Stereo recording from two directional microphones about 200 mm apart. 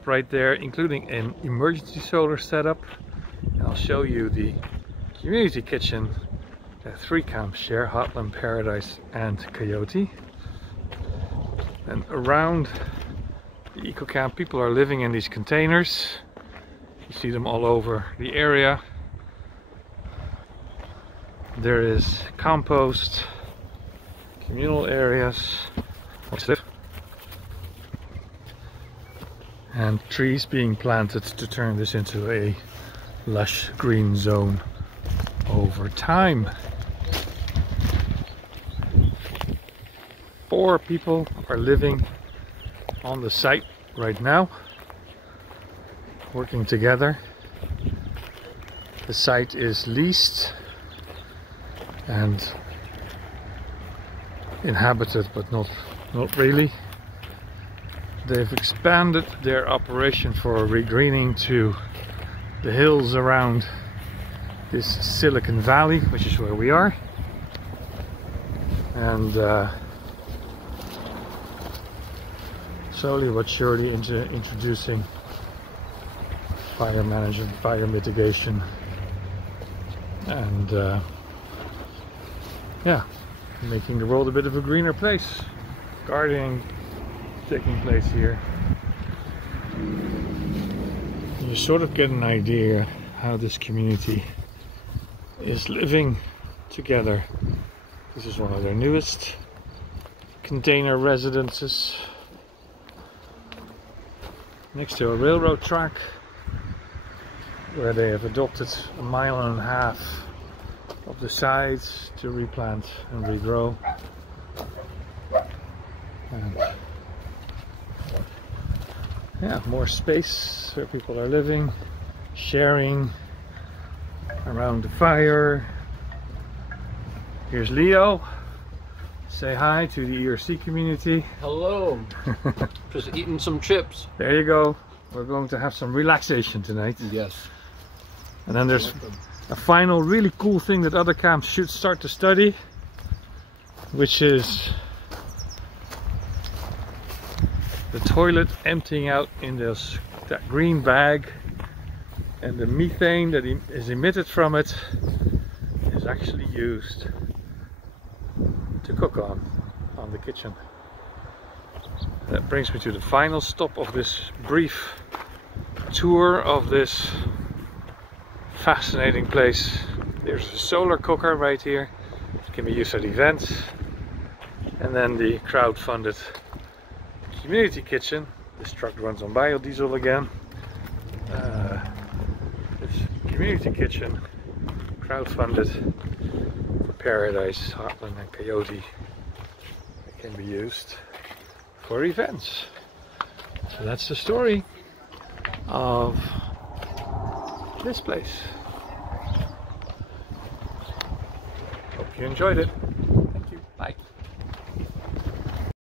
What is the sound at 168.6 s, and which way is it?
Speech, centre (ahead or behind).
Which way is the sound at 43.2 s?
15° right (ahead or behind).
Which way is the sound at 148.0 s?
Centre (ahead or behind).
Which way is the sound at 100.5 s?
30° left (ahead or behind).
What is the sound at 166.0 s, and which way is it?
Speech, centre (ahead or behind).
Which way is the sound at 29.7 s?
Centre (ahead or behind).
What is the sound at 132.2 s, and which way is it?
Speech, 10° left (ahead or behind).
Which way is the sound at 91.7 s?
35° left (ahead or behind).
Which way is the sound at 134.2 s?
15° left (ahead or behind).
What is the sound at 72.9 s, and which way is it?
Speech, 20° left (ahead or behind).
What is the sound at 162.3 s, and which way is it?
Speech, 5° right (ahead or behind).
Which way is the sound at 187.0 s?
Centre (ahead or behind).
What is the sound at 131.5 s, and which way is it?
Speech, 5° right (ahead or behind).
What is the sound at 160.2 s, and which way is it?
Speech, 10° right (ahead or behind).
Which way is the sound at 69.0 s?
15° left (ahead or behind).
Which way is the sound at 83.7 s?
20° left (ahead or behind).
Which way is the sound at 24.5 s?
25° right (ahead or behind).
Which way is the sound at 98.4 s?
40° left (ahead or behind).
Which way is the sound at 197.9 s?
10° right (ahead or behind).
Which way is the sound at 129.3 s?
15° left (ahead or behind).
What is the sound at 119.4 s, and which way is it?
Speech, 15° left (ahead or behind).